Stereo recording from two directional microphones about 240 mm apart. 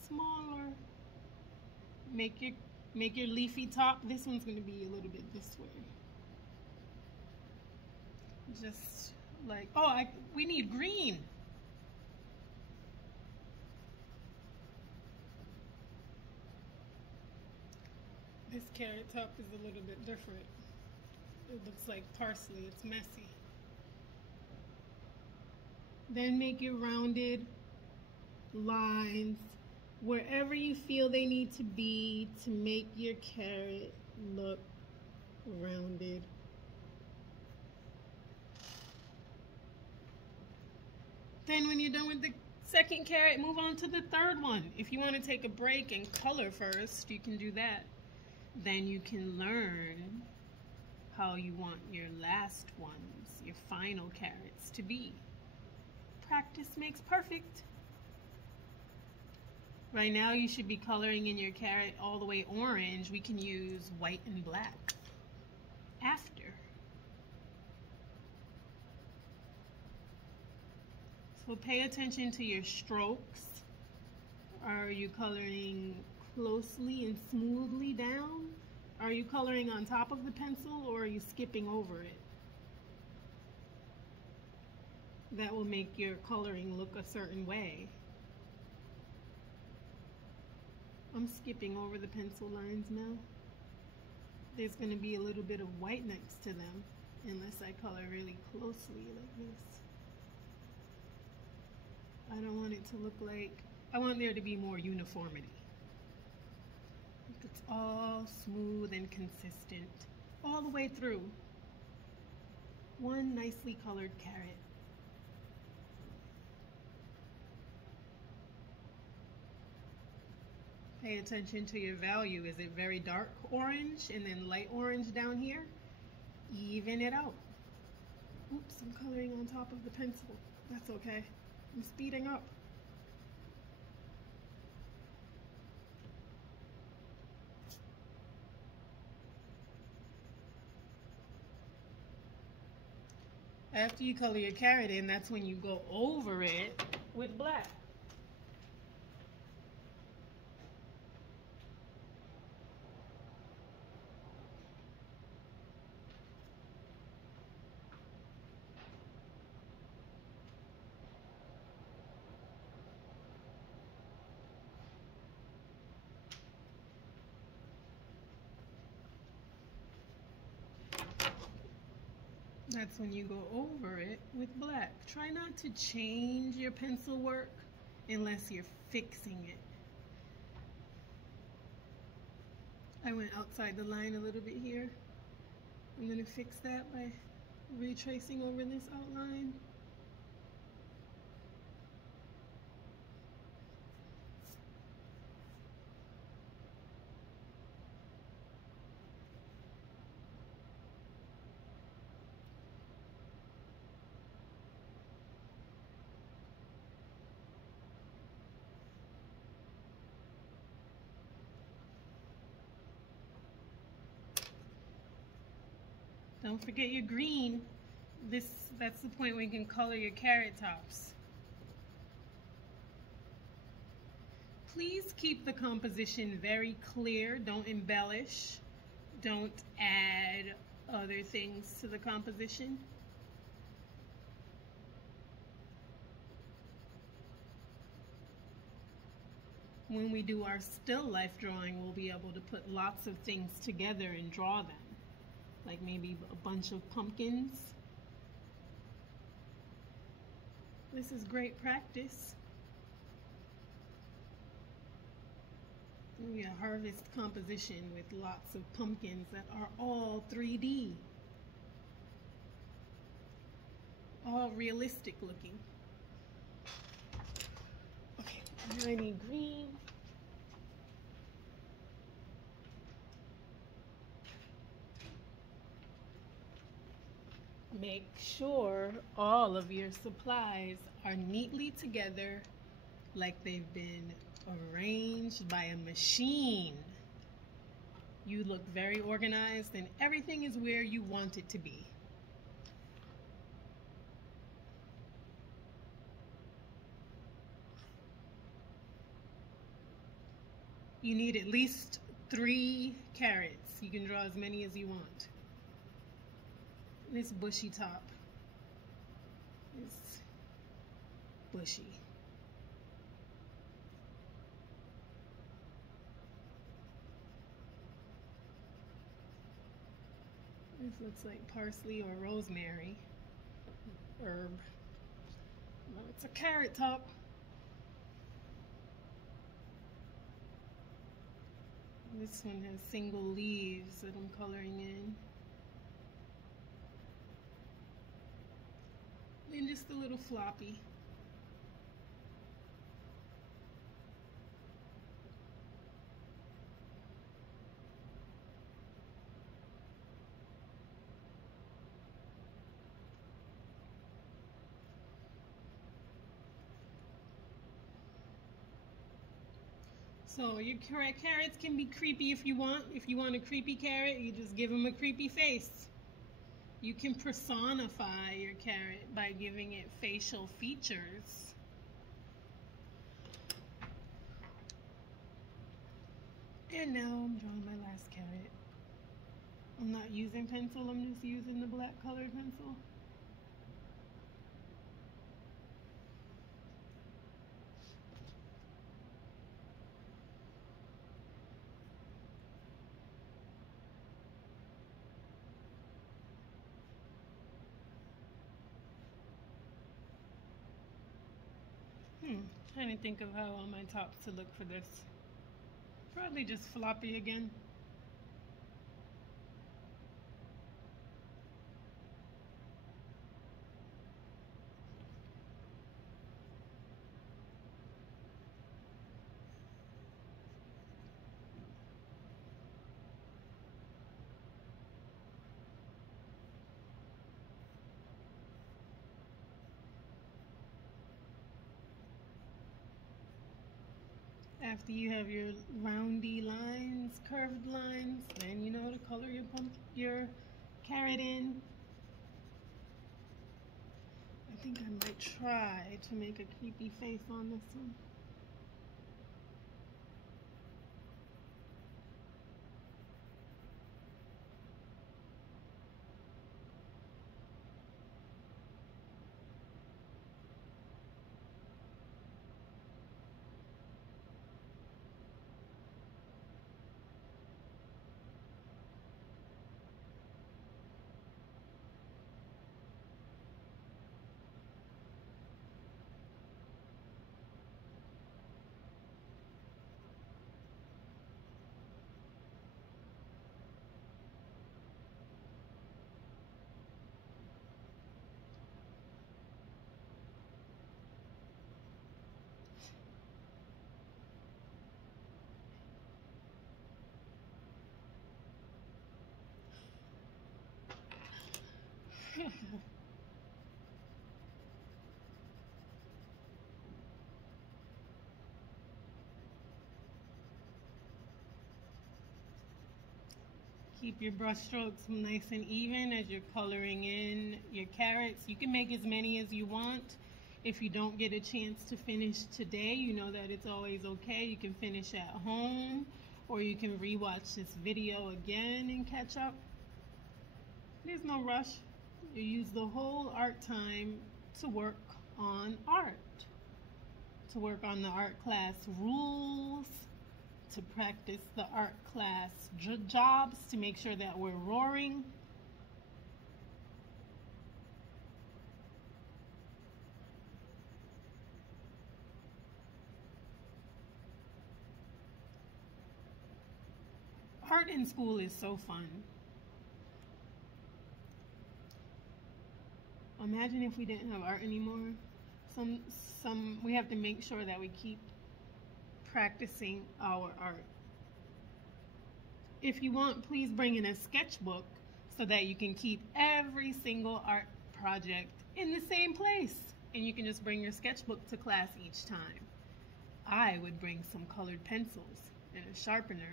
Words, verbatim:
smaller. Make your make your leafy top. This one's going to be a little bit this way. Just like, oh, I, we need green. This carrot top is a little bit different. It looks like parsley. It's messy. Then make your rounded lines wherever you feel they need to be to make your carrot look rounded. Then when you're done with the second carrot, move on to the third one. If you want to take a break and color first, you can do that. Then you can learn how you want your last ones, your final carrots, to be. Practice makes perfect. Right now you should be coloring in your carrot all the way orange. We can use white and black after. So pay attention to your strokes. Are you coloring closely and smoothly down? Are you coloring on top of the pencil, or are you skipping over it? That will make your coloring look a certain way. I'm skipping over the pencil lines now. There's going to be a little bit of white next to them unless I color really closely like this. I don't want it to look like, I want there to be more uniformity. It's all smooth and consistent all the way through. One nicely colored carrot. Pay attention to your value. Is it very dark orange and then light orange down here? Even it out. Oops, I'm coloring on top of the pencil. That's okay. I'm speeding up. After you color your carrot in, that's when you go over it with black. That's when you go over it with black. Try not to change your pencil work unless you're fixing it. I went outside the line a little bit here. I'm gonna fix that by retracing over this outline. Don't forget your green. This, that's the point where you can color your carrot tops. Please keep the composition very clear. Don't embellish. Don't add other things to the composition. When we do our still life drawing, we'll be able to put lots of things together and draw them. Like maybe a bunch of pumpkins. This is great practice. We harvest composition with lots of pumpkins that are all three D. All realistic looking. Okay, I need green. Make sure all of your supplies are neatly together like they've been arranged by a machine. You look very organized and everything is where you want it to be. You need at least three carrots. You can draw as many as you want. This bushy top is bushy. This looks like parsley or rosemary herb. Well, it's a carrot top. This one has single leaves that I'm coloring in. And just a little floppy. So your carrots can be creepy if you want. If you want a creepy carrot, you just give them a creepy face. You can personify your carrot by giving it facial features. And now I'm drawing my last carrot. I'm not using pencil, I'm just using the black colored pencil. Hmm, trying to think of how I want my top to look for this. Probably just floppy again. After you have your roundy lines, curved lines, then you know to color your pump, your carrot in. I think I might try to make a creepy face on this one. Keep your brush strokes nice and even as you're coloring in your carrots. You can make as many as you want. If you don't get a chance to finish today, you know that it's always okay. You can finish at home, or you can rewatch this video again and catch up. There's no rush. You use the whole art time to work on art, to work on the art class rules, to practice the art class jobs, to make sure that we're roaring. Art in school is so fun. Imagine if we didn't have art anymore. Some, some, we have to make sure that we keep practicing our art. If you want, please bring in a sketchbook so that you can keep every single art project in the same place. And you can just bring your sketchbook to class each time. I would bring some colored pencils and a sharpener.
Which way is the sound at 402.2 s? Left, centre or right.
Left.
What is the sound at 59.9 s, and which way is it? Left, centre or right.
Speech, left.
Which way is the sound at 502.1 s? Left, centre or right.
Left.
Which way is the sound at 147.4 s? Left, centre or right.
Right.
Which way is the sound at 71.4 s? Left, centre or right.
Left.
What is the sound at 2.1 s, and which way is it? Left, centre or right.
A woman's voice, left.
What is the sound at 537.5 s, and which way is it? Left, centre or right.
A woman's voice, left.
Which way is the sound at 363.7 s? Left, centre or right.
Left.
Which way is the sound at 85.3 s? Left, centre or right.
Left.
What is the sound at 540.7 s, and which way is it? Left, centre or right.
A woman's voice, left.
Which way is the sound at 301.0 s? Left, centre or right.
Left.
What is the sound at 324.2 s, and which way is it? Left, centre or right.
Speech, left.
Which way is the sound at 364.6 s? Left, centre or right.
Left.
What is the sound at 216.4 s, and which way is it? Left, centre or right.
Speech, left.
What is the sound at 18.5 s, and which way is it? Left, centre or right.
A woman's voice, left.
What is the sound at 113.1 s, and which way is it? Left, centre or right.
Speech, left.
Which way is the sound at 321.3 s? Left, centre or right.
Left.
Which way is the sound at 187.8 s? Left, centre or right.
Left.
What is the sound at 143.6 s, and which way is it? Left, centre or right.
A woman's voice, left.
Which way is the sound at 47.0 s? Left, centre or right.
Left.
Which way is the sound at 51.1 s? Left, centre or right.
Left.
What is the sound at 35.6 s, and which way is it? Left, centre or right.
Music, left.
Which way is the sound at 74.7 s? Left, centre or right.
Left.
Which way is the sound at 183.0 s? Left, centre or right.
Left.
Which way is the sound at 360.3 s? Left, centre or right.
Left.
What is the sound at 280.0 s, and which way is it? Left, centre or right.
A woman's voice, left.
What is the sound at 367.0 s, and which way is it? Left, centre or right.
A woman's voice, left.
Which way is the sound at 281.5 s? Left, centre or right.
Left.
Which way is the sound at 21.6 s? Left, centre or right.
Left.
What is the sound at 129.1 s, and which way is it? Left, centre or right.
Speech, left.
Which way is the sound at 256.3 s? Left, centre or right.
Left.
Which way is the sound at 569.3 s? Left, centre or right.
Left.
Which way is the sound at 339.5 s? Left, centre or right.
Left.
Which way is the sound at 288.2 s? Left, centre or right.
Left.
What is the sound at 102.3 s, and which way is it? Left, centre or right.
Speech, left.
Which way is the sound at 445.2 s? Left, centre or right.
Left.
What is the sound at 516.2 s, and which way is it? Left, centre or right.
A woman's voice, left.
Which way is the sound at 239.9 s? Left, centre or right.
Left.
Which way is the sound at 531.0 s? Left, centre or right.
Left.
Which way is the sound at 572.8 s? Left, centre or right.
Left.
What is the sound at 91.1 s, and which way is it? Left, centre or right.
A woman's voice, left.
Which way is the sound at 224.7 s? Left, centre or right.
Left.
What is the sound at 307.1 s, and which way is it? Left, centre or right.
Speech, left.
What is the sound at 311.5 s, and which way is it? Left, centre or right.
Speech, left.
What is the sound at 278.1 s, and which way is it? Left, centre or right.
Speech, centre.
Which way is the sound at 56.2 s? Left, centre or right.
Left.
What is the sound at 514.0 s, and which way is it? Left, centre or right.
Speech, left.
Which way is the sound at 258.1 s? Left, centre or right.
Left.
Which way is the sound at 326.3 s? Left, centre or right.
Left.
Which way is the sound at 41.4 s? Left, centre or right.
Left.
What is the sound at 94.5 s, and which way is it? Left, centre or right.
Speech, left.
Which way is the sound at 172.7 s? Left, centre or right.
Left.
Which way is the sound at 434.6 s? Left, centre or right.
Left.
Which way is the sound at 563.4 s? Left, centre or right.
Left.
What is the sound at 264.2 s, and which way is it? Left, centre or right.
Speech, left.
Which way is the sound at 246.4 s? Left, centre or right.
Left.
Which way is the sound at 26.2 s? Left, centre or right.
Left.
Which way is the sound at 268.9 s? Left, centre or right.
Centre.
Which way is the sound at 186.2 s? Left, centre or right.
Left.